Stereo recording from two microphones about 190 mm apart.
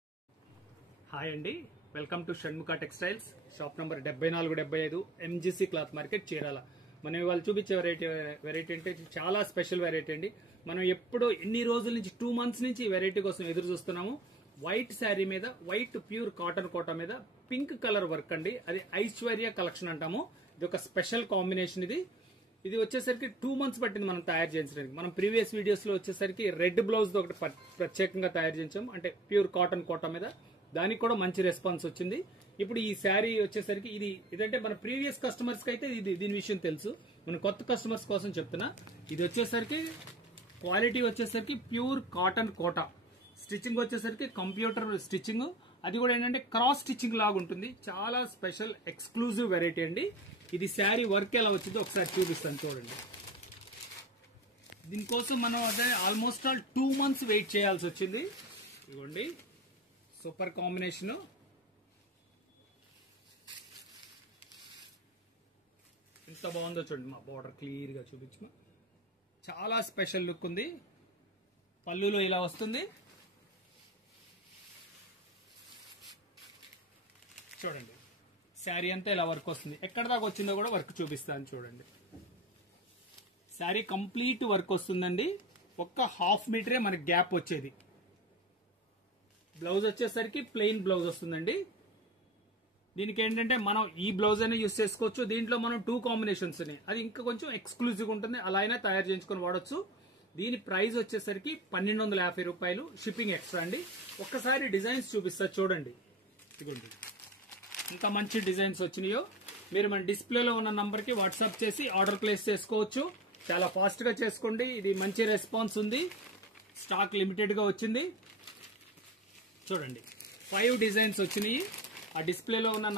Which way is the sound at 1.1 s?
10° left (ahead or behind).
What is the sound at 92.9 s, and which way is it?
Speech, 35° left (ahead or behind).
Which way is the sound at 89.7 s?
20° left (ahead or behind).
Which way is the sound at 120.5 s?
50° left (ahead or behind).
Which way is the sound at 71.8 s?
40° left (ahead or behind).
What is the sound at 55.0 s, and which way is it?
Speech, 50° left (ahead or behind).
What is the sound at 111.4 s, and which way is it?
Speech, 45° left (ahead or behind).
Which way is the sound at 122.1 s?
35° left (ahead or behind).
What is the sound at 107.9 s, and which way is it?
Speech, 45° left (ahead or behind).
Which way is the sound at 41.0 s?
35° left (ahead or behind).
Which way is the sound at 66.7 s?
20° left (ahead or behind).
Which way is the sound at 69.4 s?
60° left (ahead or behind).